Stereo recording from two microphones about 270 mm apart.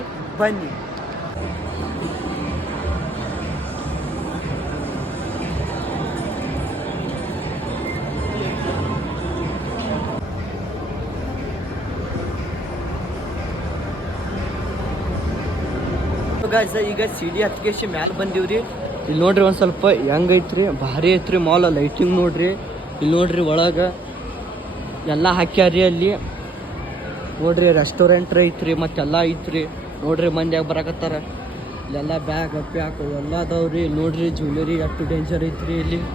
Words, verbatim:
ಬನ್ನಿ. ಈಗ ಸಿಡಿ ಹತ್ಕೇಶಿ ಮ್ಯಾಲೆ ಬಂದೀವ್ರಿ. ಇಲ್ಲಿ ನೋಡ್ರಿ ಒಂದ್ ಸ್ವಲ್ಪ ಹೆಂಗೈತ್ರಿ, ಭಾರಿ ಐತ್ರಿ ಮಾಲ್. ಲೈಟಿಂಗ್ ನೋಡ್ರಿ, ಇಲ್ಲಿ ನೋಡ್ರಿ ಒಳಗ ಎಲ್ಲ ಹಾಕ್ಯಾರಿ. ಅಲ್ಲಿ ನೋಡ್ರಿ ರೆಸ್ಟೋರೆಂಟ್ ಐತ್ರಿ, ಮತ್ತೆಲ್ಲ ಐತ್ರಿ. ನೋಡ್ರಿ ಮಂದಿ ಯಾಕೆ ಬರಾಕತ್ತಾರ. ಇಲ್ಲೆಲ್ಲ ಬ್ಯಾಗ್ ಪ್ಯಾಕ್ ಎಲ್ಲ ಅದಾವ್ರಿ. ನೋಡ್ರಿ ಜ್ಯುವೆಲರಿ ಅಷ್ಟು ಡೇಂಜರ್ ಐತ್ರಿ ಇಲ್ಲಿ.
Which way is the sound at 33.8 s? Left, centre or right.
Centre.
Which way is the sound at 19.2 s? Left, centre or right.
Centre.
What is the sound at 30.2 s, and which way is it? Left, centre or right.
Speech, centre.